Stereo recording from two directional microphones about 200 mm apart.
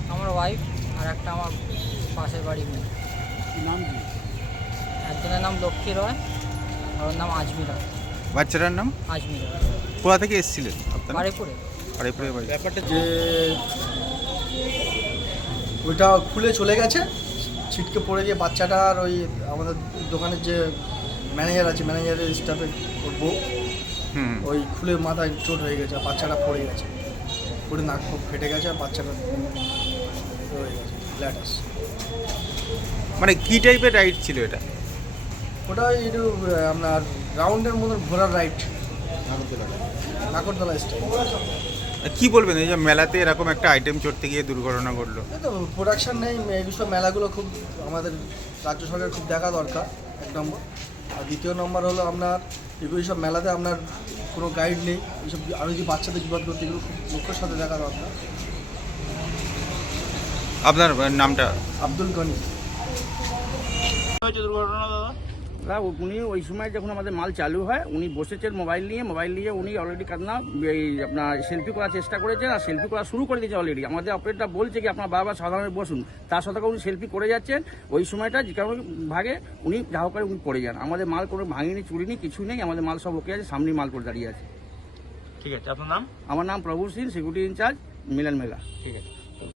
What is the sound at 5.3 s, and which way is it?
Speech, 5° left (ahead or behind).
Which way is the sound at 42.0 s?
5° right (ahead or behind).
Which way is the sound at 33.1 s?
5° right (ahead or behind).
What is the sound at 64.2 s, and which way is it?
Speech, 25° left (ahead or behind).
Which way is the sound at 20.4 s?
5° left (ahead or behind).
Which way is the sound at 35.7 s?
5° left (ahead or behind).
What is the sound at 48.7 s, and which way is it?
Speech, 5° left (ahead or behind).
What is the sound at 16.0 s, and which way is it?
Speech, 5° left (ahead or behind).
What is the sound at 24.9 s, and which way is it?
Speech, 5° left (ahead or behind).